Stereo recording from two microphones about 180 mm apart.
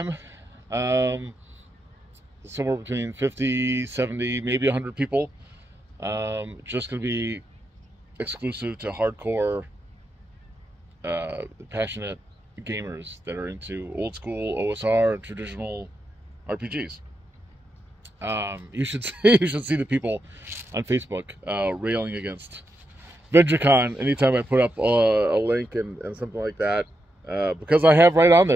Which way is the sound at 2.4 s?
15° right (ahead or behind).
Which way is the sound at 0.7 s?
15° right (ahead or behind).